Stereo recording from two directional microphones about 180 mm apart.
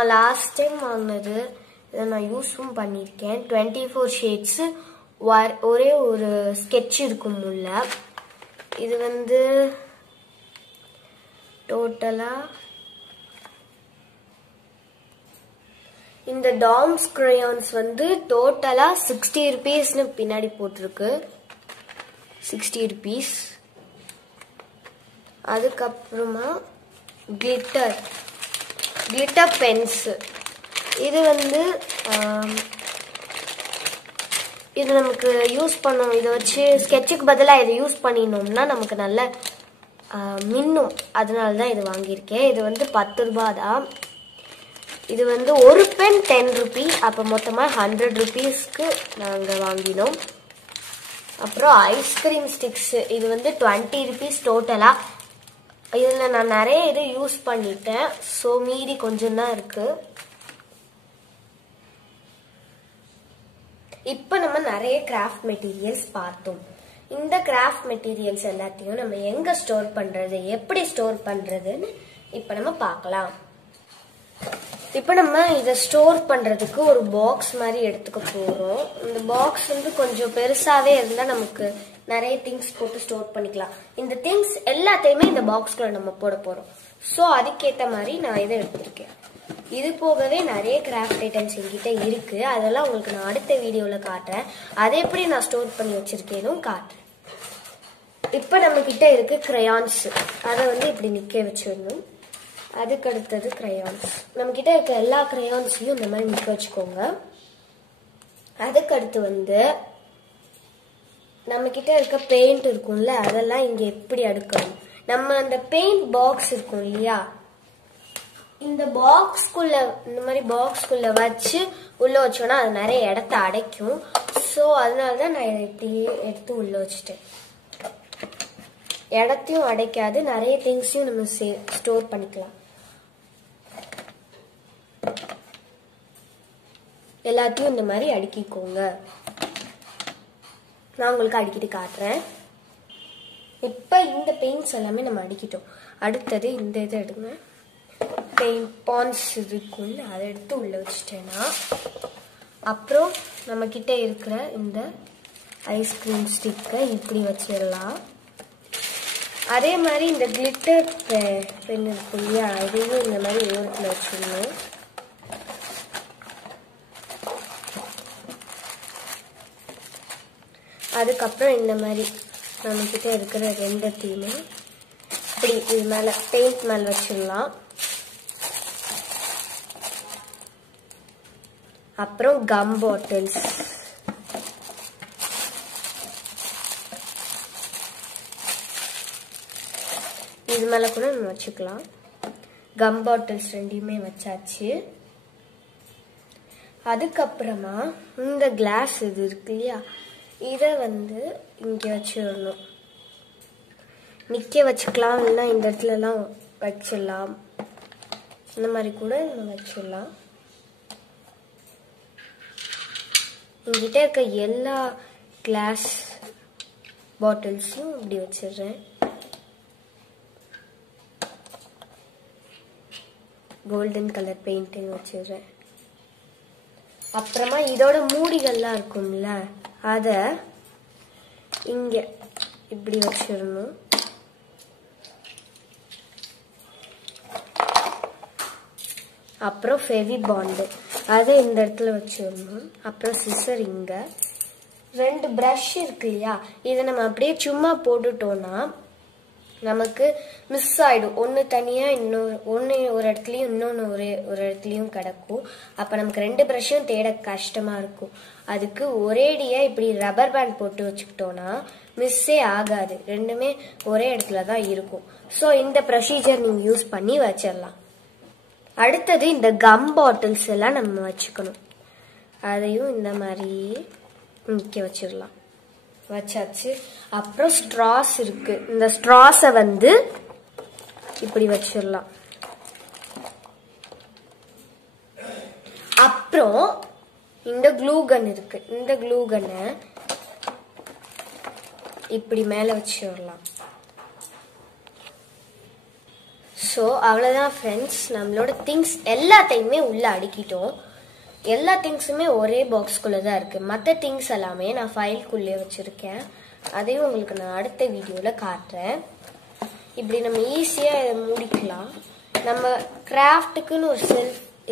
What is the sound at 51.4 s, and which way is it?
A child's voice, 25° right (ahead or behind).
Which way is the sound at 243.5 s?
Centre (ahead or behind).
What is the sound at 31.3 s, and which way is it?
Crumpling, centre (ahead or behind).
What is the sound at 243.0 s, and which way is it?
Speech, 15° left (ahead or behind).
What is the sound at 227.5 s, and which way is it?
Speech, 15° right (ahead or behind).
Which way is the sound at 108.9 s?
35° left (ahead or behind).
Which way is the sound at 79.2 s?
10° left (ahead or behind).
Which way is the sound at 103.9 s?
20° left (ahead or behind).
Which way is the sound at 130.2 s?
20° left (ahead or behind).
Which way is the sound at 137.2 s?
20° left (ahead or behind).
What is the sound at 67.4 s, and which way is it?
A woman's voice, 10° left (ahead or behind).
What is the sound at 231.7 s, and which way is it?
Speech, 10° left (ahead or behind).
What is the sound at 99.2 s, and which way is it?
Speech, 25° left (ahead or behind).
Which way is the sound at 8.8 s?
Centre (ahead or behind).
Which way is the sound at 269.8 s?
Centre (ahead or behind).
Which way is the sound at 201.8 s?
Centre (ahead or behind).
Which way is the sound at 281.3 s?
10° left (ahead or behind).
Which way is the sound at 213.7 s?
Centre (ahead or behind).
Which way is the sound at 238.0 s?
5° right (ahead or behind).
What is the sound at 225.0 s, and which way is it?
Speech, 10° left (ahead or behind).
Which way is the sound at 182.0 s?
Centre (ahead or behind).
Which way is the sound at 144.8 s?
30° left (ahead or behind).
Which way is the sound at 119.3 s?
15° left (ahead or behind).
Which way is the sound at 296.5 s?
Centre (ahead or behind).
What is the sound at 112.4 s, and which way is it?
A woman's voice, 20° left (ahead or behind).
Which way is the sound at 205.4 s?
20° left (ahead or behind).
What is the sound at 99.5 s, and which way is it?
Speech, 10° left (ahead or behind).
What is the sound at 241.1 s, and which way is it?
A woman's voice, 25° left (ahead or behind).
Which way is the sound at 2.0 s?
10° right (ahead or behind).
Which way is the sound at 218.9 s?
20° right (ahead or behind).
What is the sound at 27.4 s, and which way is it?
Speech, centre (ahead or behind).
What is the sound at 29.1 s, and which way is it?
Speech, centre (ahead or behind).